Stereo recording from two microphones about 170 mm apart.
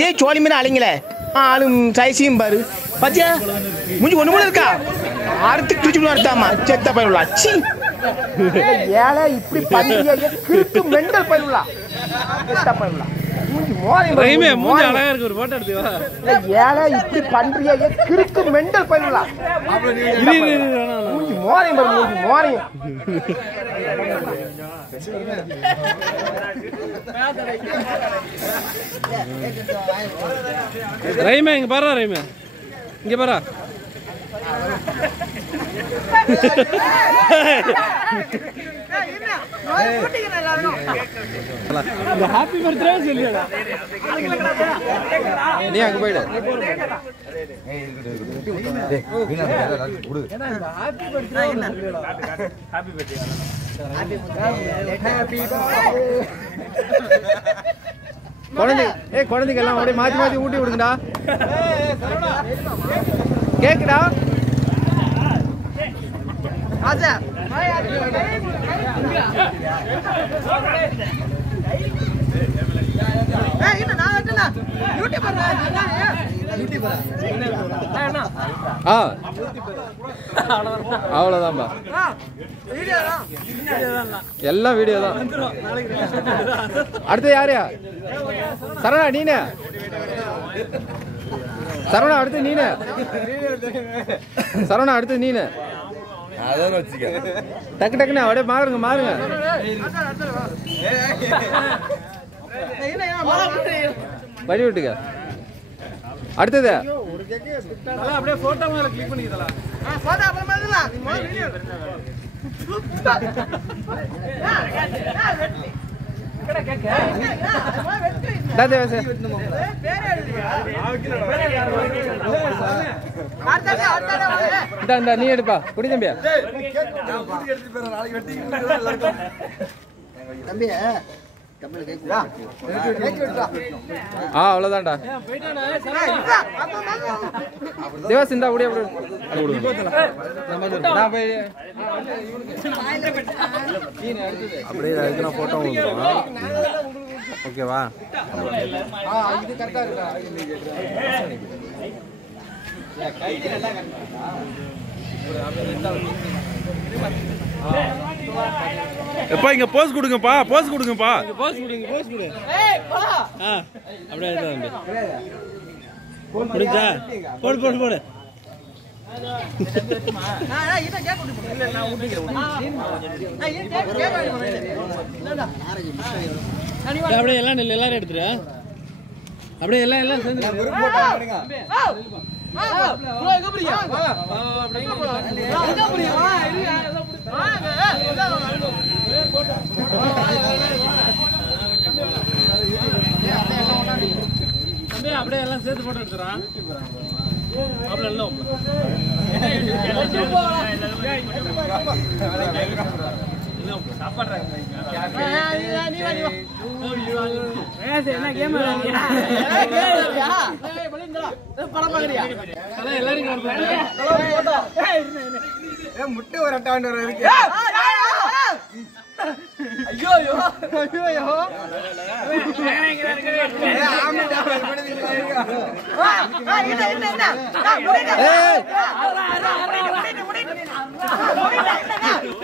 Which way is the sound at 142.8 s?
90° left.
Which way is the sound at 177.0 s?
50° left (ahead or behind).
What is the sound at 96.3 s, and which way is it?
Speech, 55° right (ahead or behind).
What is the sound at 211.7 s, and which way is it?
Chatter, 25° right (ahead or behind).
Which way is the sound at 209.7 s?
10° right (ahead or behind).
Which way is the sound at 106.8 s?
45° right (ahead or behind).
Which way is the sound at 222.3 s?
5° right (ahead or behind).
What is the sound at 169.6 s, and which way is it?
Speech, 50° left (ahead or behind).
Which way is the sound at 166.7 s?
45° left (ahead or behind).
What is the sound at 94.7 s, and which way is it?
Speech, centre (ahead or behind).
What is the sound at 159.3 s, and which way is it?
A man's voice, centre (ahead or behind).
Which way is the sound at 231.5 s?
5° left (ahead or behind).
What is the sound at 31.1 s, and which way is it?
Speech, centre (ahead or behind).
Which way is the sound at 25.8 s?
50° left (ahead or behind).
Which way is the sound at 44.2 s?
5° right (ahead or behind).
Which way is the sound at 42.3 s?
30° right (ahead or behind).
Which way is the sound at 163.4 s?
45° left (ahead or behind).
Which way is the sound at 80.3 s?
10° left (ahead or behind).